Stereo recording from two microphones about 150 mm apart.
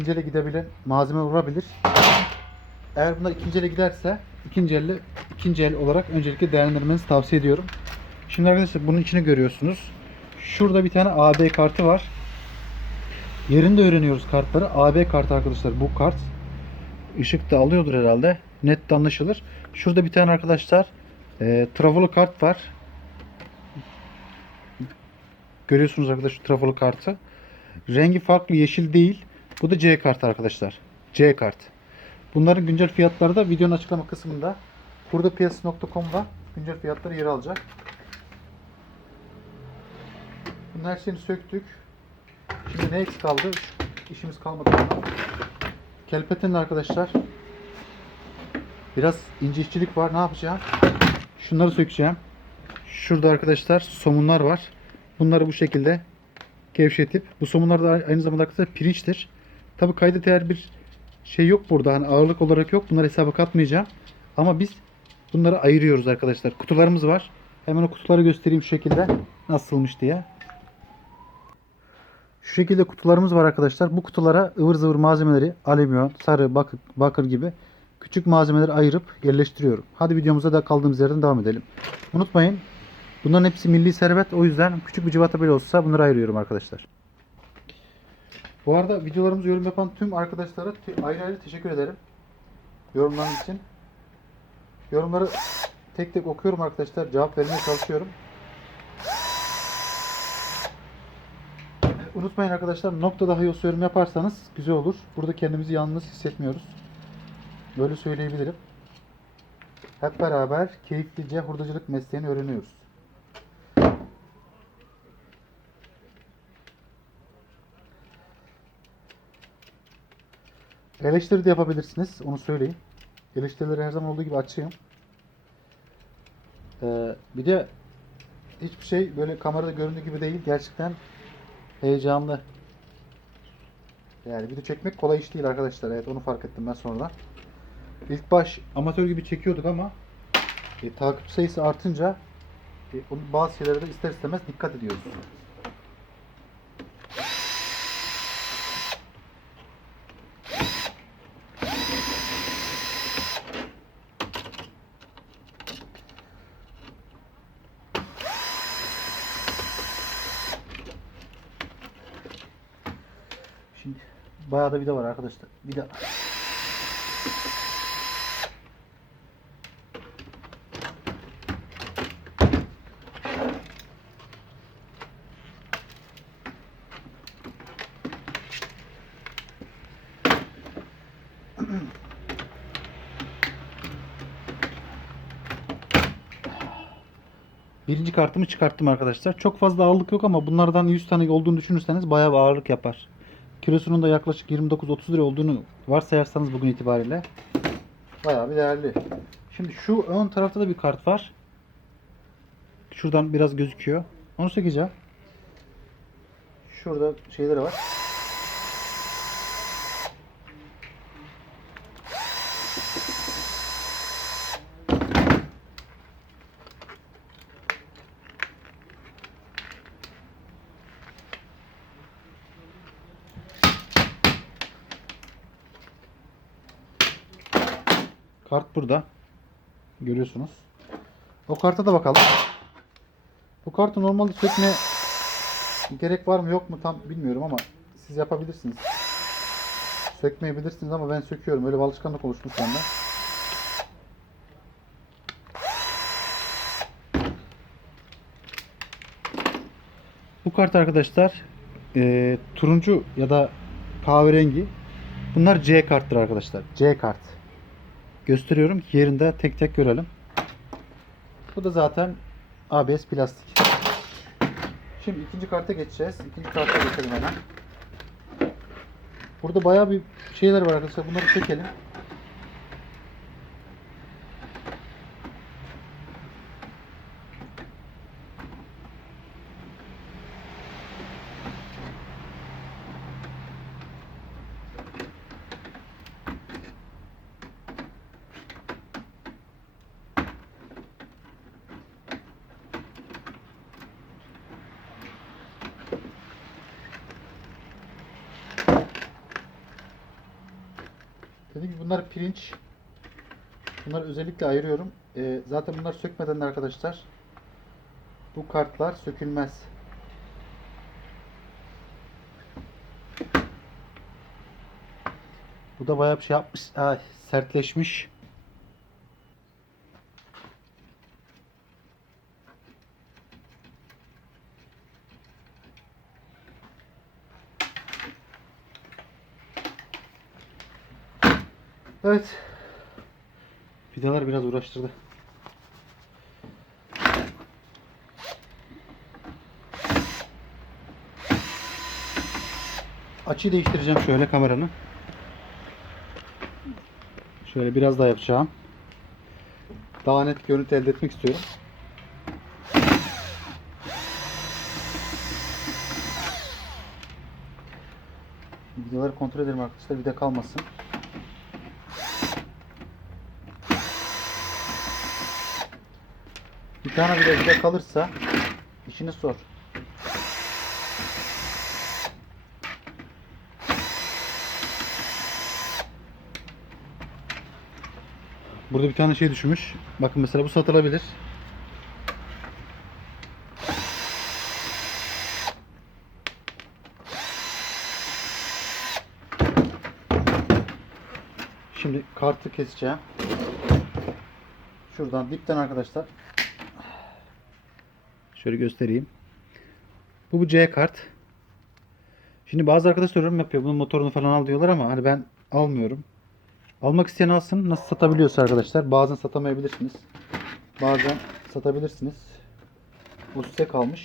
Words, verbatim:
İkinci ele gidebilen malzeme olabilir. Eğer bunlar ikinci ele giderse ikinci elle ikinci el olarak öncelikle değerlendirmenizi tavsiye ediyorum. Şimdi arkadaşlar bunun içini görüyorsunuz. Şurada bir tane A B kartı var. Yerinde öğreniyoruz kartları. A B kartı arkadaşlar bu kart. Işık da alıyordur herhalde. Net de anlaşılır. Şurada bir tane arkadaşlar e, trafolu kart var. Görüyorsunuz arkadaşlar şu trafolu kartı. Rengi farklı, yeşil değil. Bu da C kart arkadaşlar. C kart. Bunların güncel fiyatları da videonun açıklama kısmında hurdapiyasası nokta com'da güncel fiyatları yer alacak. Bunun her şeyini söktük. Şimdi ne eksik kaldı? Şu işimiz kalmadı. Kelpeten'in arkadaşlar biraz ince işçilik var. Ne yapacağım? Şunları sökeceğim. Şurada arkadaşlar somunlar var. Bunları bu şekilde gevşetip, bu somunlar da aynı zamanda arkadaşlar pirinçtir. Tabi kayda değer bir şey yok burada. Hani ağırlık olarak yok. Bunları hesaba katmayacağım. Ama biz bunları ayırıyoruz arkadaşlar. Kutularımız var. Hemen o kutuları göstereyim şu şekilde nasılmış diye. Şu şekilde kutularımız var arkadaşlar. Bu kutulara ıvır zıvır malzemeleri, alüminyum, sarı, bakır, bakır gibi küçük malzemeleri ayırıp yerleştiriyorum. Hadi videomuza da kaldığımız yerden devam edelim. Unutmayın, bunların hepsi milli servet. O yüzden küçük bir cıvata bile olsa bunları ayırıyorum arkadaşlar. Bu arada videolarımızı yorum yapan tüm arkadaşlara ayrı ayrı teşekkür ederim. Yorumlarınız için. Yorumları tek tek okuyorum arkadaşlar. Cevap vermeye çalışıyorum. Unutmayın arkadaşlar, nokta dahi olsa yorum yaparsanız güzel olur. Burada kendimizi yalnız hissetmiyoruz. Böyle söyleyebilirim. Hep beraber keyiflice hurdacılık mesleğini öğreniyoruz. Eleştiri de yapabilirsiniz. Onu söyleyeyim. Eleştirileri her zaman olduğu gibi açayım. Ee, bir de hiçbir şey böyle kamerada göründüğü gibi değil. Gerçekten heyecanlı. Yani video çekmek kolay iş değil arkadaşlar. Evet, onu fark ettim ben sonradan. İlk baş amatör gibi çekiyorduk ama e, takip sayısı artınca e, bazı şeylere de ister istemez dikkat ediyoruz. Şimdi bayağı da vida var arkadaşlar. Vida. Birinci kartımı çıkarttım arkadaşlar. Çok fazla ağırlık yok ama bunlardan yüz tane olduğunu düşünürseniz bayağı bir ağırlık yapar. Kilosunun da yaklaşık yirmi dokuz otuz lira olduğunu varsayarsanız bugün itibariyle bayağı bir değerli. Şimdi şu ön tarafta da bir kart var. Şuradan biraz gözüküyor. Onu sökeceğim. Şurada şeyleri var. Kart burada. Görüyorsunuz. O karta da bakalım. Bu kartı normalde sökme gerek var mı yok mu tam bilmiyorum ama siz yapabilirsiniz. Sökmeyebilirsiniz ama ben söküyorum. Öyle bir alışkanlık oluşmuş bende. Bu kart arkadaşlar e, turuncu ya da kahverengi. Bunlar C karttır arkadaşlar. C kart. Gösteriyorum ki yerinde tek tek görelim. Bu da zaten A B S plastik. Şimdi ikinci karta geçeceğiz. İkinci karta geçelim hemen. Burada bayağı bir şeyler var arkadaşlar. Bunları çekelim. Dediğim gibi bunlar pirinç. Bunları özellikle ayırıyorum. Ee, zaten bunlar sökmeden arkadaşlar bu kartlar sökülmez. Bu da bayağı bir şey yapmış. Ay, sertleşmiş. Evet. Vidalar biraz uğraştırdı. Açıyı değiştireceğim şöyle kameranın. Şöyle biraz daha yapacağım. Daha net görüntü elde etmek istiyorum. Vidaları kontrol edelim arkadaşlar. Vida kalmasın. Bir tane bile vida kalırsa işiniz zor. Burada bir tane şey düşmüş. Bakın mesela bu satılabilir. Şimdi kartı keseceğim. Şuradan dipten arkadaşlar. Şöyle göstereyim. Bu bu C kart. Şimdi bazı arkadaşlar yorum yapıyor. Bunun motorunu falan al diyorlar ama hani ben almıyorum. Almak isteyen alsın. Nasıl satabiliyorsa arkadaşlar. Bazen satamayabilirsiniz. Bazen satabilirsiniz. Bu size kalmış.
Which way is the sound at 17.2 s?
65° left (ahead or behind).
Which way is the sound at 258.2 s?
65° left (ahead or behind).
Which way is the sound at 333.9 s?
50° left (ahead or behind).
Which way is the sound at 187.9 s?
40° left (ahead or behind).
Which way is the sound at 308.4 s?
30° left (ahead or behind).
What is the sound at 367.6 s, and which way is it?
Speech, 25° left (ahead or behind).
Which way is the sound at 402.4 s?
60° left (ahead or behind).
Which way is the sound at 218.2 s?
10° left (ahead or behind).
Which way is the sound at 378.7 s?
50° left (ahead or behind).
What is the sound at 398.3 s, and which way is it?
Speech, 60° left (ahead or behind).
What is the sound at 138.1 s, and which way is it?
Speech, 25° left (ahead or behind).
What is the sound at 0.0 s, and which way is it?
A man's voice, 20° left (ahead or behind).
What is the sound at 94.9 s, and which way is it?
Speech, 20° left (ahead or behind).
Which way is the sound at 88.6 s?
85° left.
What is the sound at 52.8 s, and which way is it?
Speech, 60° left (ahead or behind).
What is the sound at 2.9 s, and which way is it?
A man's voice, 25° left (ahead or behind).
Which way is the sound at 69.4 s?
45° left (ahead or behind).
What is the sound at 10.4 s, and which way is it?
Speech, 45° left (ahead or behind).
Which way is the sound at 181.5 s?
20° left (ahead or behind).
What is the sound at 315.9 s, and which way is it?
Speech, 30° left (ahead or behind).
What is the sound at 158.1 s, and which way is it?
Drill, 15° left (ahead or behind).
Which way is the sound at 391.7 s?
50° left (ahead or behind).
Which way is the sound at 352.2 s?
10° left (ahead or behind).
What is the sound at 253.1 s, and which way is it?
Speech, 45° left (ahead or behind).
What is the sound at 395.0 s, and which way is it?
Speech, 25° left (ahead or behind).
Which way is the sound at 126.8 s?
35° left (ahead or behind).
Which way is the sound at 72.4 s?
20° left (ahead or behind).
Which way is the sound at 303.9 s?
30° left (ahead or behind).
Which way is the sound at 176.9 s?
10° left (ahead or behind).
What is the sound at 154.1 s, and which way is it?
Typing, 10° left (ahead or behind).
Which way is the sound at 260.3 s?
25° right (ahead or behind).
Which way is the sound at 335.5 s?
15° left (ahead or behind).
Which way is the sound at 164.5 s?
15° left (ahead or behind).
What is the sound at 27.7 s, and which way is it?
Speech, 55° left (ahead or behind).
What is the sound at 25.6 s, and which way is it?
Speech, 60° left (ahead or behind).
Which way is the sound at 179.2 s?
15° left (ahead or behind).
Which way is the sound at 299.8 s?
Centre (ahead or behind).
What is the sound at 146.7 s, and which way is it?
Drill, 5° left (ahead or behind).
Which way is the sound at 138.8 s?
45° left (ahead or behind).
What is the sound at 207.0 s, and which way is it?
Speech, 15° left (ahead or behind).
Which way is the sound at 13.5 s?
45° left (ahead or behind).